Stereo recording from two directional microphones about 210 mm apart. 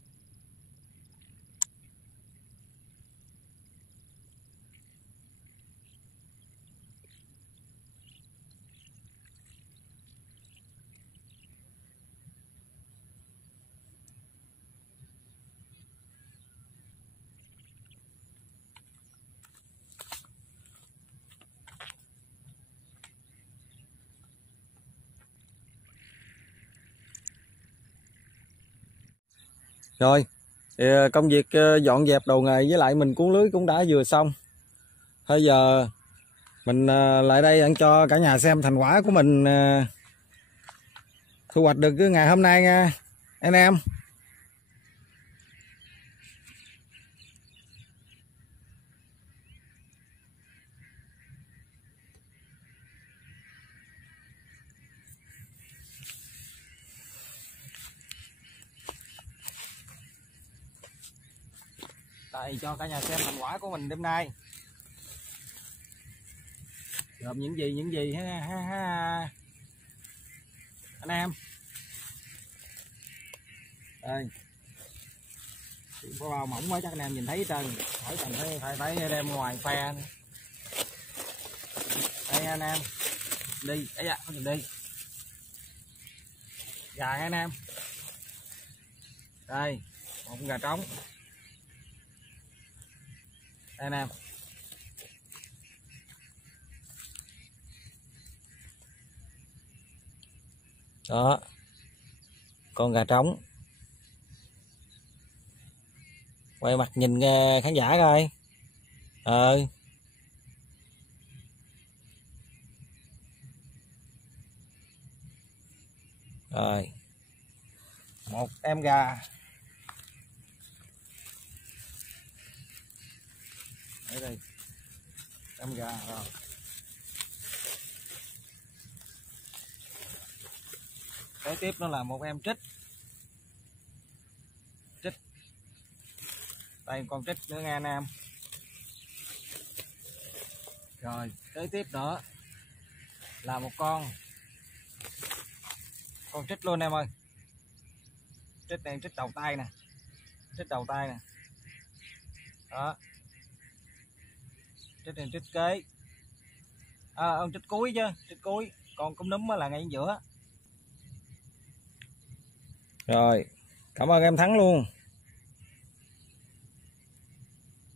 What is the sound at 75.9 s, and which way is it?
Speech, centre (ahead or behind).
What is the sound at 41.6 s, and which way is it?
Speech, 40° left (ahead or behind).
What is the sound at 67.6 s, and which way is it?
Speech, 10° left (ahead or behind).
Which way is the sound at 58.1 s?
40° left (ahead or behind).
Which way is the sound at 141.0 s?
Centre (ahead or behind).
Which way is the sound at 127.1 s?
Centre (ahead or behind).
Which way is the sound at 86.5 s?
Centre (ahead or behind).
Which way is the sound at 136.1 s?
10° left (ahead or behind).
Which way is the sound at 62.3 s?
5° left (ahead or behind).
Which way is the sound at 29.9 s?
15° left (ahead or behind).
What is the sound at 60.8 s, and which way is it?
Vehicle, 35° left (ahead or behind).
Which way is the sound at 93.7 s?
5° left (ahead or behind).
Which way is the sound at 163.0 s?
35° left (ahead or behind).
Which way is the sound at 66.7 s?
Centre (ahead or behind).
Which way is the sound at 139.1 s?
Centre (ahead or behind).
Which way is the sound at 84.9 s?
Centre (ahead or behind).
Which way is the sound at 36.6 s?
40° left (ahead or behind).